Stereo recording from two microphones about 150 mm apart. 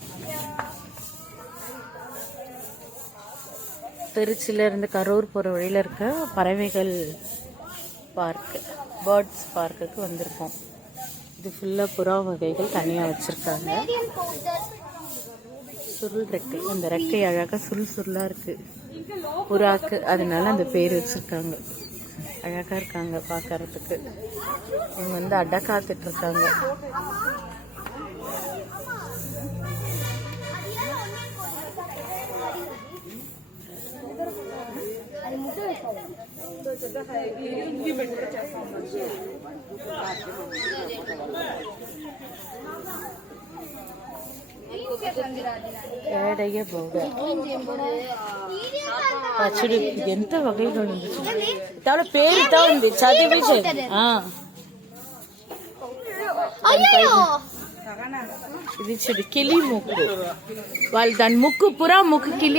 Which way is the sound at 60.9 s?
10° right (ahead or behind).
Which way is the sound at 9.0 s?
Centre (ahead or behind).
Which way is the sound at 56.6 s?
30° right (ahead or behind).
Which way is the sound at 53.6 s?
10° right (ahead or behind).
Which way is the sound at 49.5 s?
10° right (ahead or behind).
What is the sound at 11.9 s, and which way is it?
Speech, 10° left (ahead or behind).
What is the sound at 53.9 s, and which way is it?
A woman's voice, 30° right (ahead or behind).